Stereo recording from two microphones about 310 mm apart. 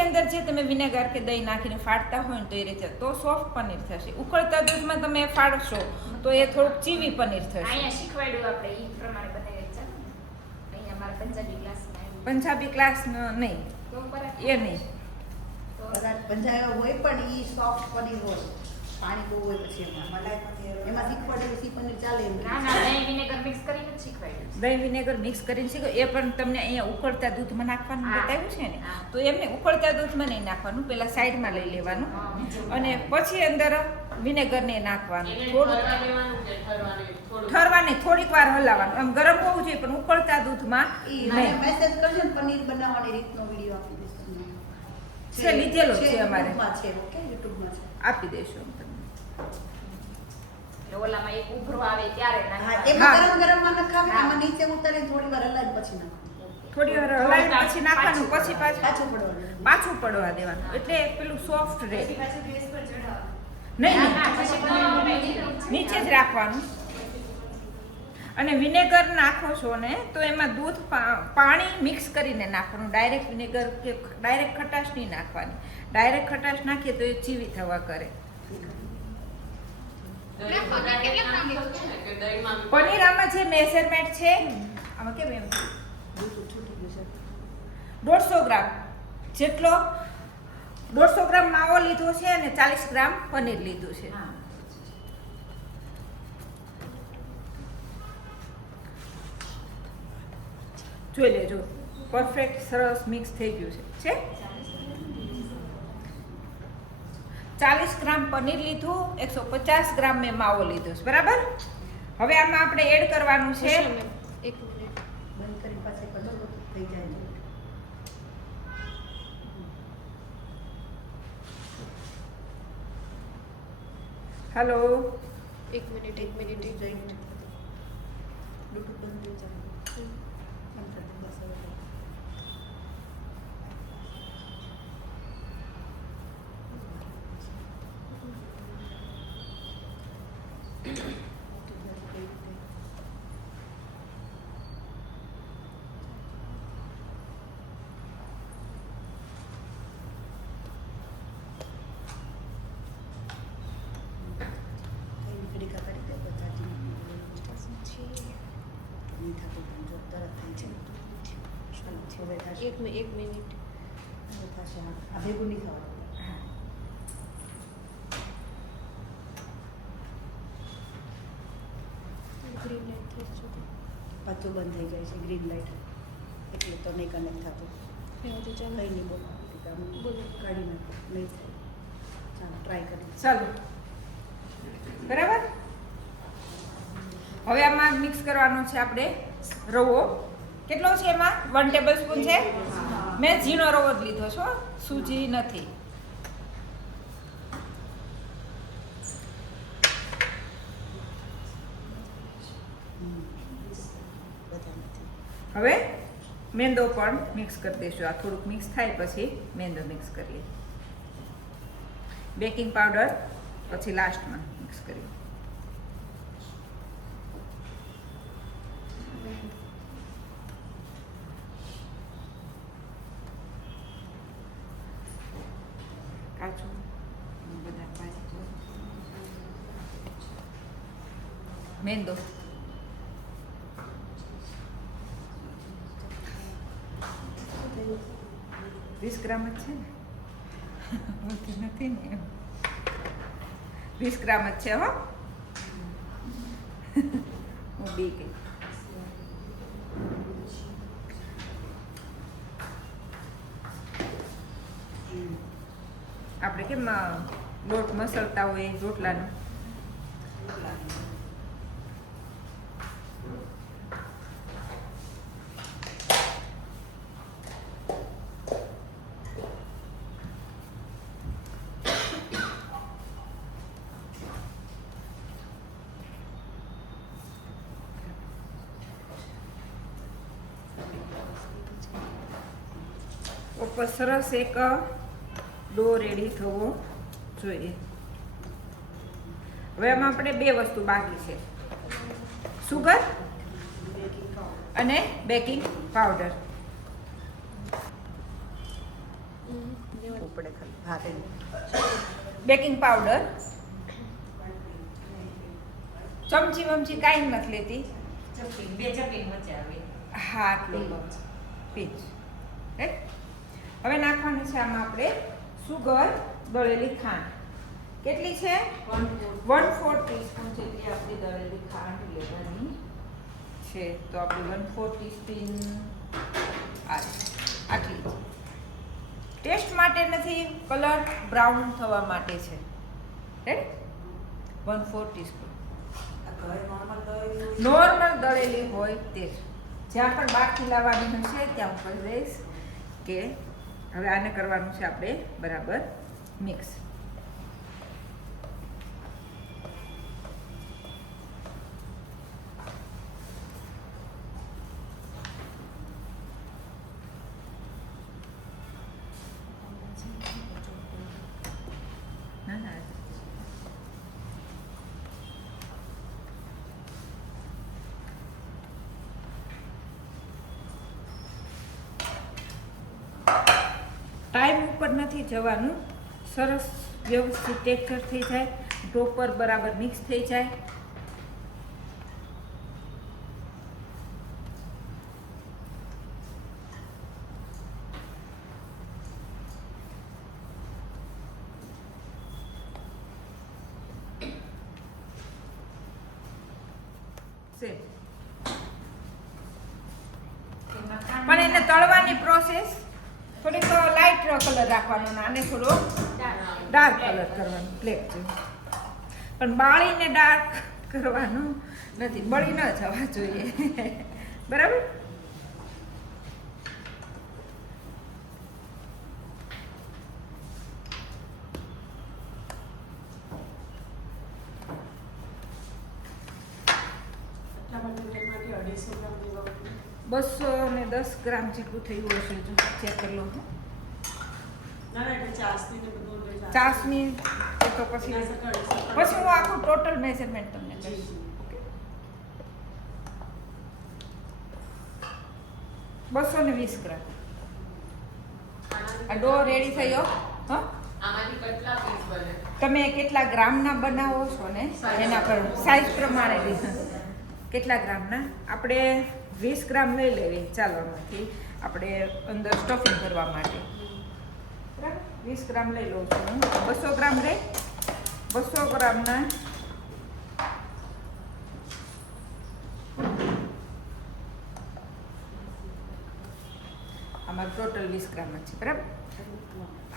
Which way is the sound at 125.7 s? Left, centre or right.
Left.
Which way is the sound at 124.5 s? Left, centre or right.
Centre.